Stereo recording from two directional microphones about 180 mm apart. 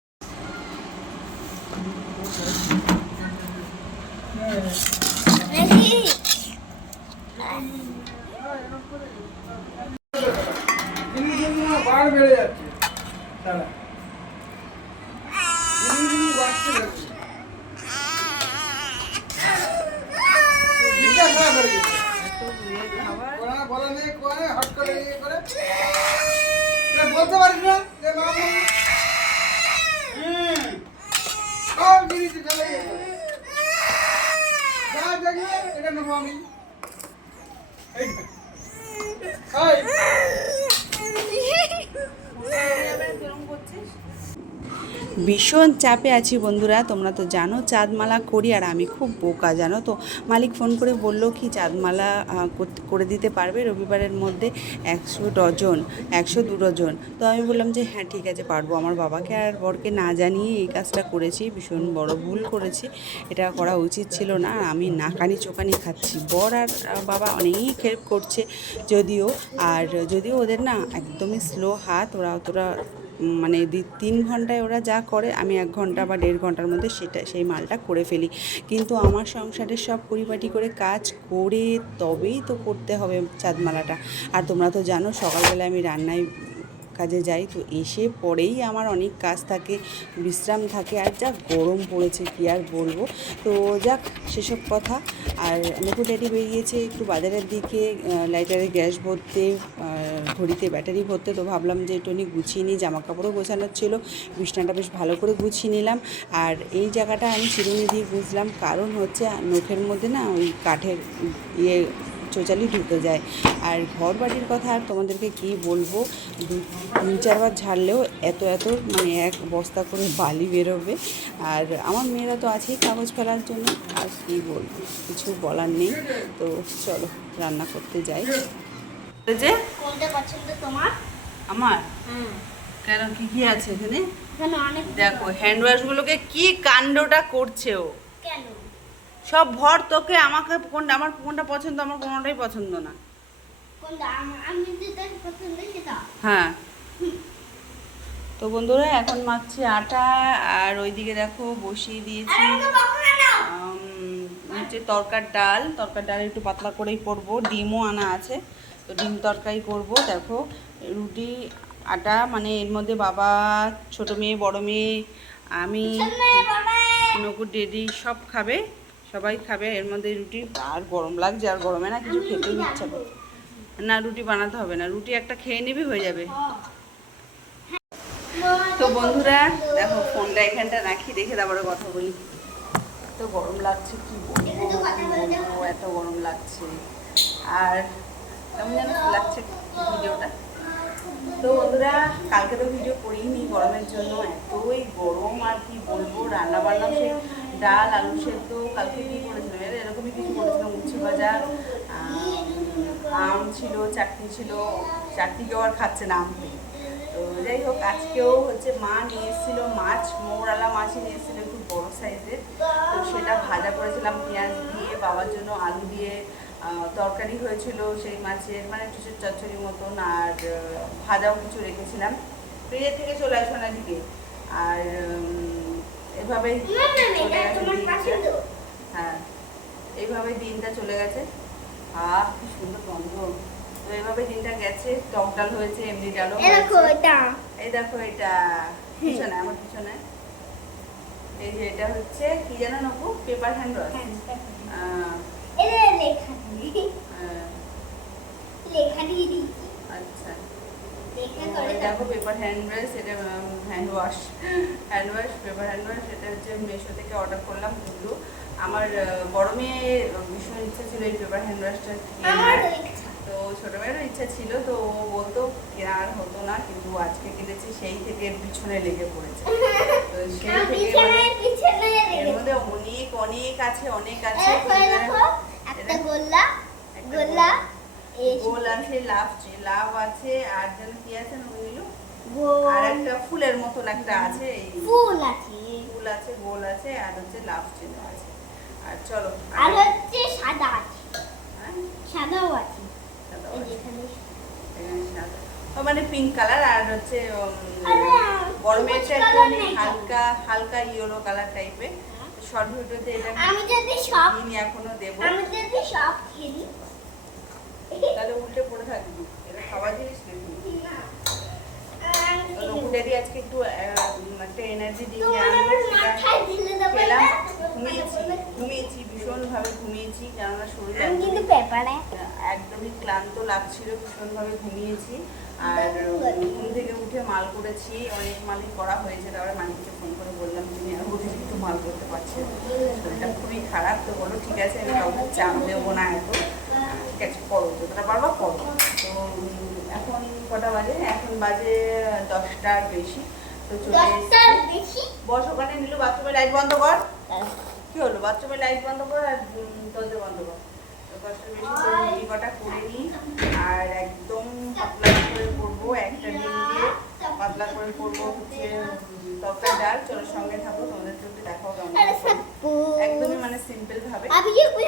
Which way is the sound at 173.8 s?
5° left (ahead or behind).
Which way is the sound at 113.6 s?
35° right (ahead or behind).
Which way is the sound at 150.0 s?
15° right (ahead or behind).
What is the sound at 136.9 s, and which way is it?
A woman's voice, centre (ahead or behind).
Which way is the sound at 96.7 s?
35° right (ahead or behind).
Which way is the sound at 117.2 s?
35° right (ahead or behind).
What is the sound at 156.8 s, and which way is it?
A woman's voice, centre (ahead or behind).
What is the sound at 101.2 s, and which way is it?
Speech, 30° right (ahead or behind).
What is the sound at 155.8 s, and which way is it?
A woman's voice, 25° left (ahead or behind).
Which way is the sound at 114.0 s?
30° right (ahead or behind).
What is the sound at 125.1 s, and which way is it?
Speech, 25° right (ahead or behind).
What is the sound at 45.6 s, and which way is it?
A woman's voice, 40° right (ahead or behind).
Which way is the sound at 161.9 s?
5° left (ahead or behind).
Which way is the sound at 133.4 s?
15° right (ahead or behind).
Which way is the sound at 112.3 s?
35° right (ahead or behind).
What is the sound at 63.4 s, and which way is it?
Speech, 40° right (ahead or behind).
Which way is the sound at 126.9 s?
30° right (ahead or behind).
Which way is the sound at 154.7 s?
5° left (ahead or behind).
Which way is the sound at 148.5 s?
Centre (ahead or behind).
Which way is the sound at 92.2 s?
40° right (ahead or behind).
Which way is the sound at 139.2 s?
15° left (ahead or behind).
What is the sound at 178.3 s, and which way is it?
A woman's voice, 5° left (ahead or behind).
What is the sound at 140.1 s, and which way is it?
A woman's voice, 5° left (ahead or behind).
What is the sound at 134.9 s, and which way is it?
A woman's voice, 5° right (ahead or behind).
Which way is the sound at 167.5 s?
Centre (ahead or behind).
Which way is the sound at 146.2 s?
Centre (ahead or behind).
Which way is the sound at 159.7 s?
Centre (ahead or behind).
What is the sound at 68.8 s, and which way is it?
Speech, 35° right (ahead or behind).